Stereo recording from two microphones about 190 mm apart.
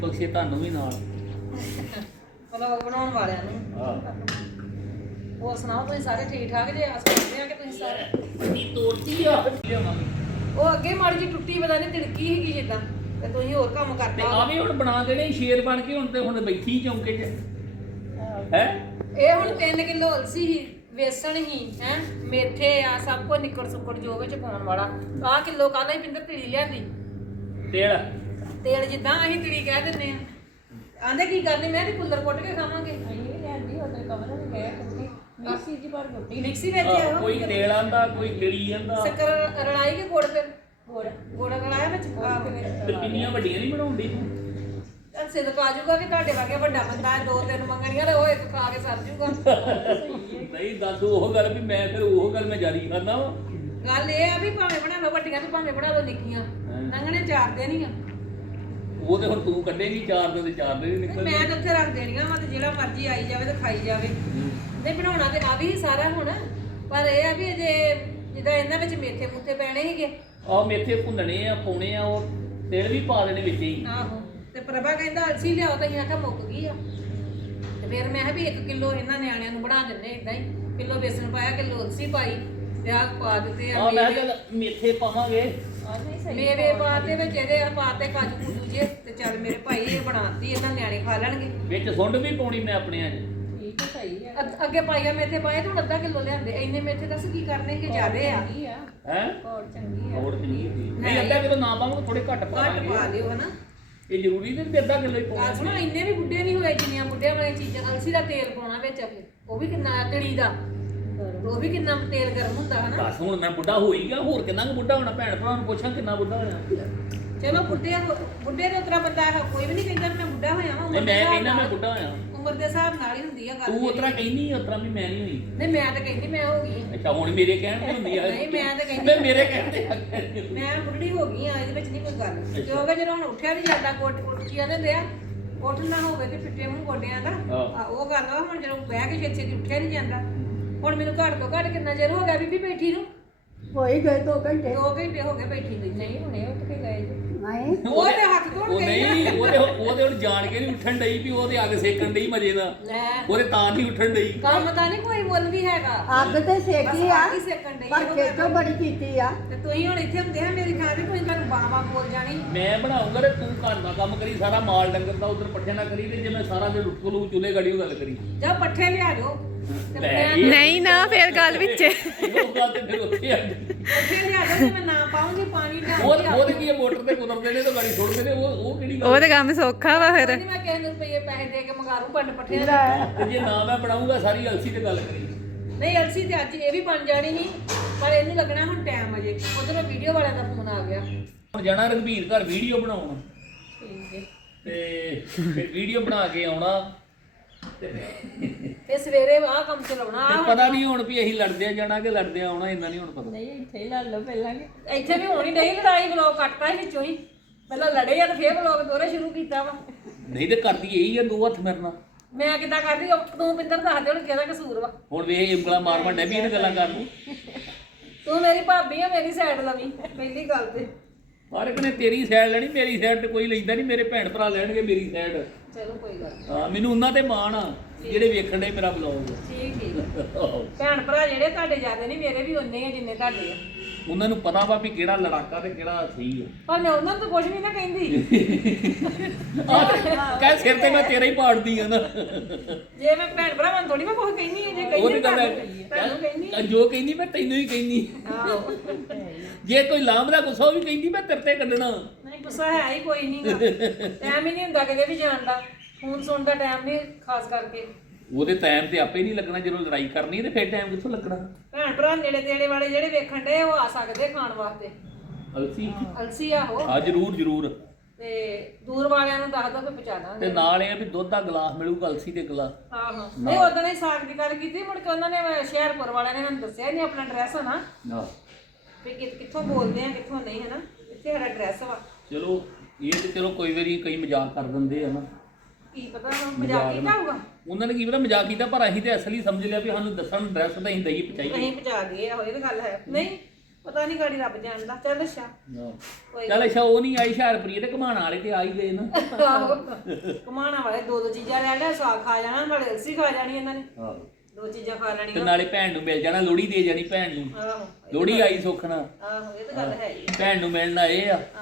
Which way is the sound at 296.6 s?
75° right (ahead or behind).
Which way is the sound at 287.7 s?
65° right (ahead or behind).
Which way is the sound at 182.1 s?
45° right (ahead or behind).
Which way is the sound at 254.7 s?
35° right (ahead or behind).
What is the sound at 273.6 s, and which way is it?
A woman's voice, 30° right (ahead or behind).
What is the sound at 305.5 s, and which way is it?
A man's voice, 60° right (ahead or behind).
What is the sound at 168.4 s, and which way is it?
A woman's voice, 45° right (ahead or behind).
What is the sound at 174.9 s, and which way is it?
A woman's voice, 45° right (ahead or behind).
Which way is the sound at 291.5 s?
30° right (ahead or behind).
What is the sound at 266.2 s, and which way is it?
A woman's voice, 35° right (ahead or behind).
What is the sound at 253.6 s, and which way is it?
A man's voice, 75° right (ahead or behind).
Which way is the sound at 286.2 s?
35° right (ahead or behind).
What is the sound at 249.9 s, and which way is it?
A woman's voice, 65° right (ahead or behind).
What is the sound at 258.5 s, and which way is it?
A man's voice, 65° right (ahead or behind).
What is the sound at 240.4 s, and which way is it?
A woman's voice, 65° right (ahead or behind).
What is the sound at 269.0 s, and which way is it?
A woman's voice, 30° right (ahead or behind).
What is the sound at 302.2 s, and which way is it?
A woman's voice, 35° right (ahead or behind).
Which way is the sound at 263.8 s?
35° right (ahead or behind).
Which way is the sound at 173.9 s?
5° right (ahead or behind).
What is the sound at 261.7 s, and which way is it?
A man's voice, 35° right (ahead or behind).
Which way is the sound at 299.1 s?
40° right (ahead or behind).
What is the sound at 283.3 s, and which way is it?
Speech, 65° right (ahead or behind).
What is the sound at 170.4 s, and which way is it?
A woman's voice, 10° right (ahead or behind).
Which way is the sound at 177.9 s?
5° right (ahead or behind).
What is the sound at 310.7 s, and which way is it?
A man's voice, 65° right (ahead or behind).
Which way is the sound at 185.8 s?
50° right (ahead or behind).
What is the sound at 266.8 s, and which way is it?
Speech, 60° right (ahead or behind).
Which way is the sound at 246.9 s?
65° right (ahead or behind).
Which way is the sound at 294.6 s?
35° right (ahead or behind).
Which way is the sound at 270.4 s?
60° right (ahead or behind).